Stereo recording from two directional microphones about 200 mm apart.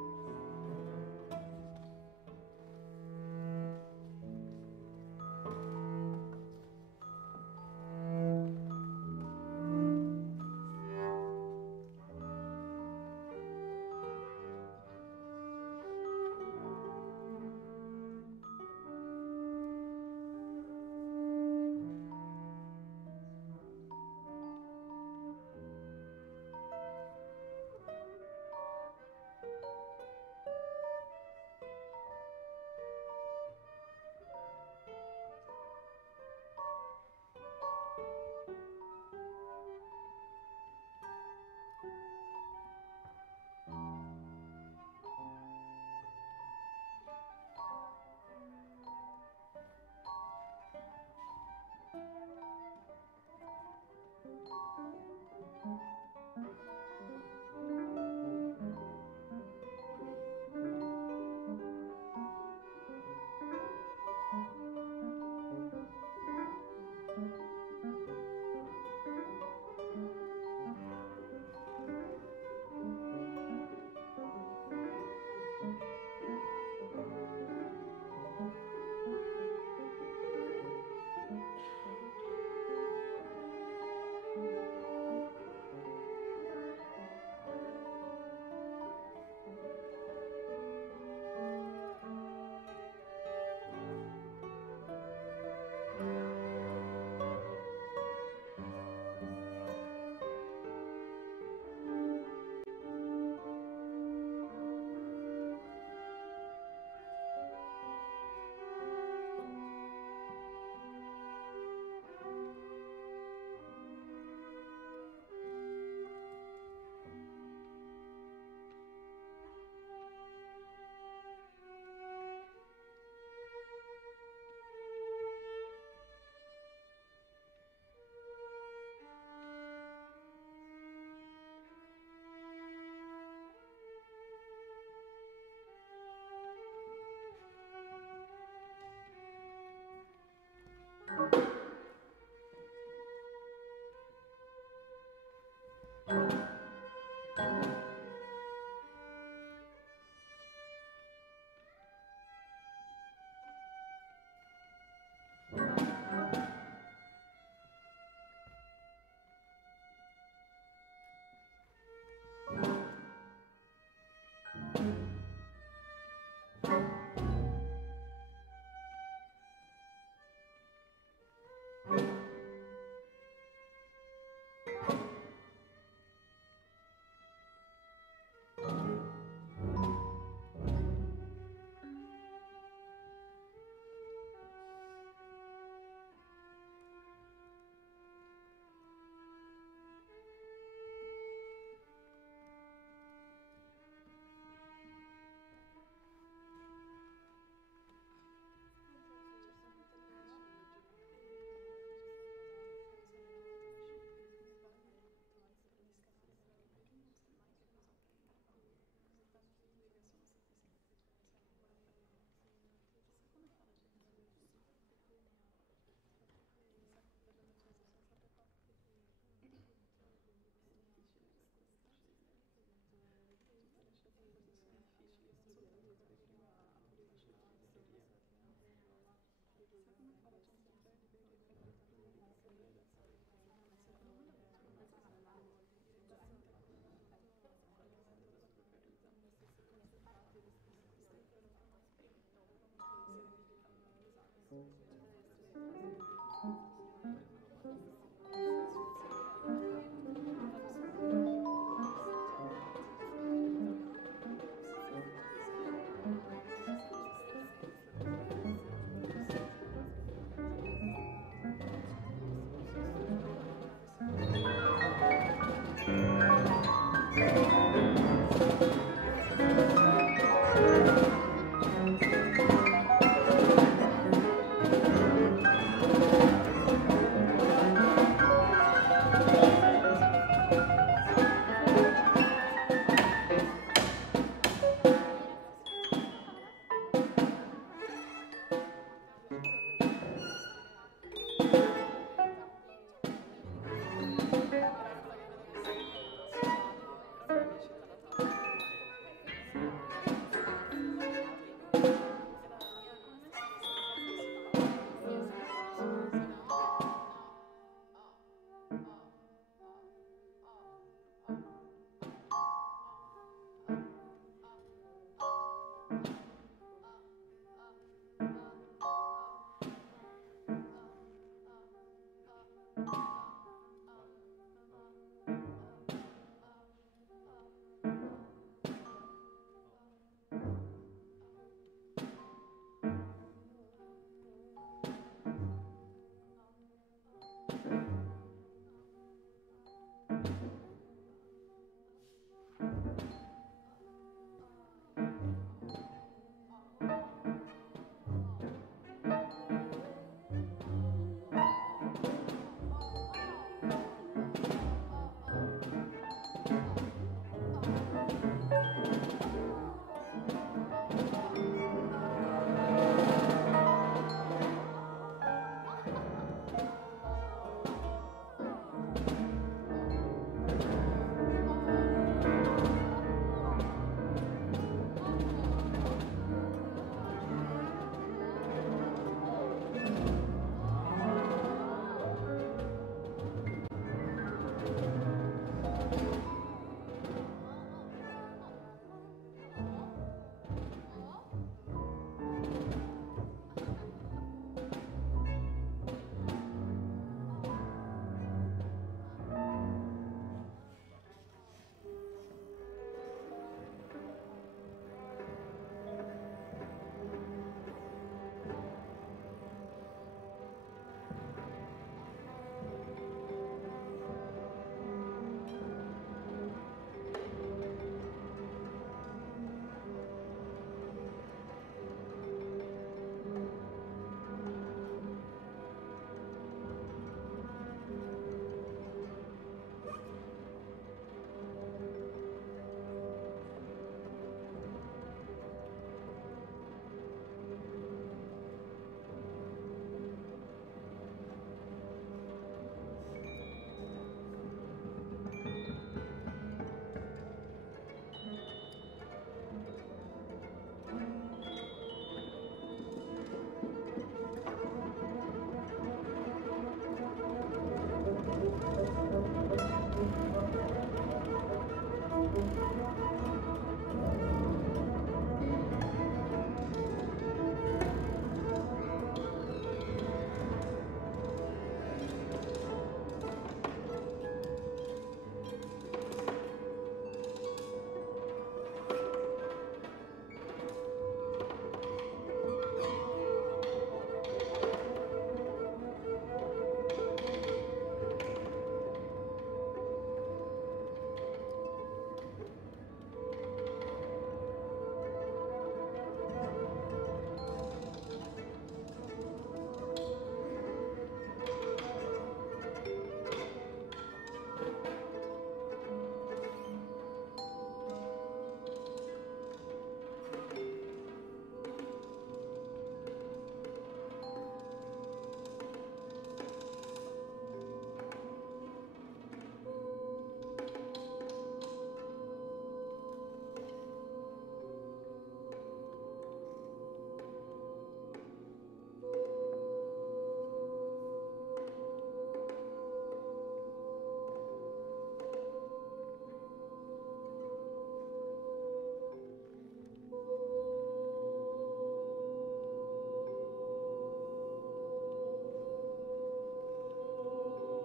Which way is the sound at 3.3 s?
40° right (ahead or behind).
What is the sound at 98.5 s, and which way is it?
Music, 35° right (ahead or behind).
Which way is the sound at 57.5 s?
40° right (ahead or behind).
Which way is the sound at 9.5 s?
45° right (ahead or behind).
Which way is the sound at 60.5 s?
45° right (ahead or behind).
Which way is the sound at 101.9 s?
35° right (ahead or behind).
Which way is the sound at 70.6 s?
40° right (ahead or behind).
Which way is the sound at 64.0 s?
35° right (ahead or behind).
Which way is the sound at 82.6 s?
45° right (ahead or behind).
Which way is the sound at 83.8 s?
15° left (ahead or behind).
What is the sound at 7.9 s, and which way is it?
Cello, 45° right (ahead or behind).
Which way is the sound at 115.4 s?
40° right (ahead or behind).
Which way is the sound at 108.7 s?
40° right (ahead or behind).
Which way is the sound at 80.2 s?
10° left (ahead or behind).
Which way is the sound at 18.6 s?
40° right (ahead or behind).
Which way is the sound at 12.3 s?
45° right (ahead or behind).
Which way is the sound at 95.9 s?
40° right (ahead or behind).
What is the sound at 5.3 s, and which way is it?
Music, 45° right (ahead or behind).